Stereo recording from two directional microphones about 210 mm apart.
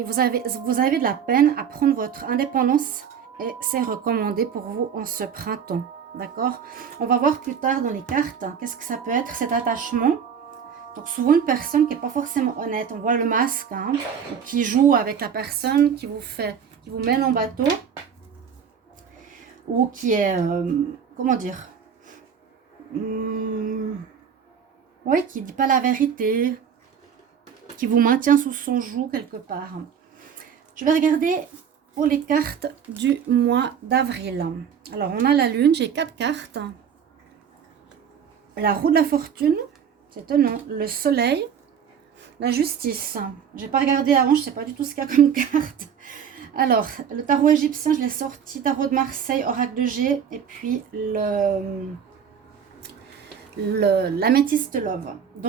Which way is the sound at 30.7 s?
40° right (ahead or behind).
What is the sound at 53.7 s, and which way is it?
A woman's voice, 50° right (ahead or behind).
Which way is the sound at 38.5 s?
45° right (ahead or behind).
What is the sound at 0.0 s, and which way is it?
A woman's voice, 45° right (ahead or behind).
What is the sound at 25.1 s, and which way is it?
Speech, 40° right (ahead or behind).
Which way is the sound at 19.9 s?
40° right (ahead or behind).